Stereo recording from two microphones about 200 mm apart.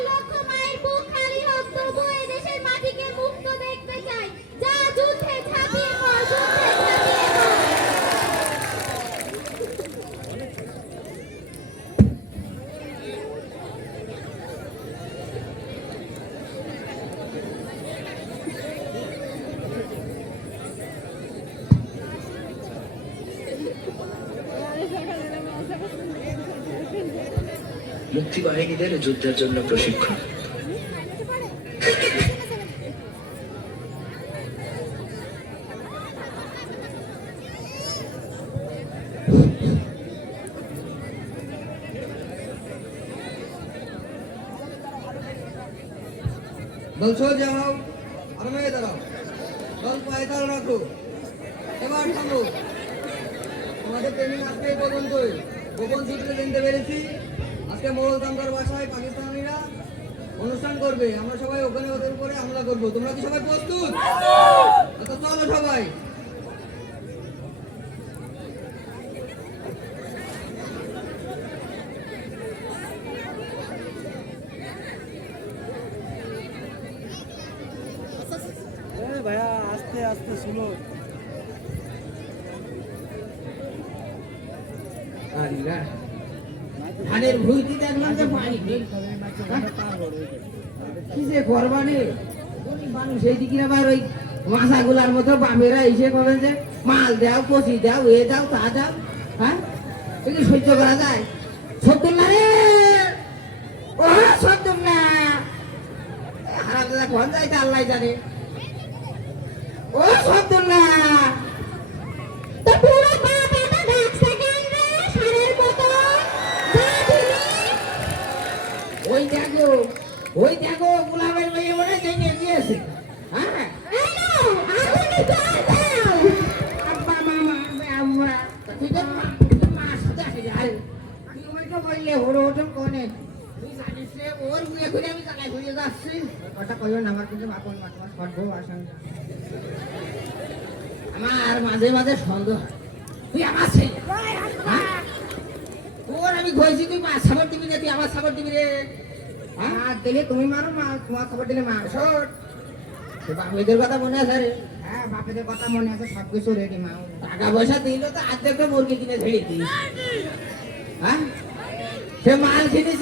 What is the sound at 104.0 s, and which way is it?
Gasp, 55° right (ahead or behind).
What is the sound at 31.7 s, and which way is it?
Neigh, 55° right (ahead or behind).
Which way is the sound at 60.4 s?
55° right (ahead or behind).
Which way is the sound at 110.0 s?
55° right (ahead or behind).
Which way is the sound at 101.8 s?
60° right (ahead or behind).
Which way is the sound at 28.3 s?
55° right (ahead or behind).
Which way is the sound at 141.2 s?
55° right (ahead or behind).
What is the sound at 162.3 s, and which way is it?
A man's voice, 55° right (ahead or behind).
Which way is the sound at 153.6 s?
55° right (ahead or behind).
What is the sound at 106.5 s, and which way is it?
A woman's voice, 55° right (ahead or behind).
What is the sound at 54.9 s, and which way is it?
Speech, 60° left (ahead or behind).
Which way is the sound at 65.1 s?
55° right (ahead or behind).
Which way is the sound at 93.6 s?
55° right (ahead or behind).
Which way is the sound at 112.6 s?
55° right (ahead or behind).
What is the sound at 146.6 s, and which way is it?
A man's voice, 55° right (ahead or behind).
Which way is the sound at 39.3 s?
55° right (ahead or behind).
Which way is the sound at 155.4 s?
60° right (ahead or behind).